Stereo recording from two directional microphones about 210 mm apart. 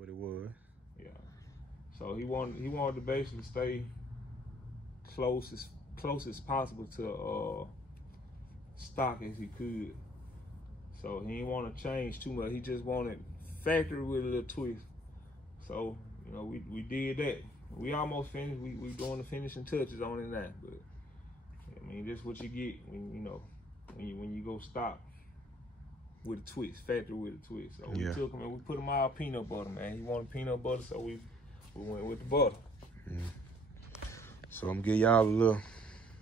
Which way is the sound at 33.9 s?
15° left (ahead or behind).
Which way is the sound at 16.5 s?
40° left (ahead or behind).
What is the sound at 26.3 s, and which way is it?
Speech, 45° left (ahead or behind).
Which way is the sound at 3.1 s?
45° left (ahead or behind).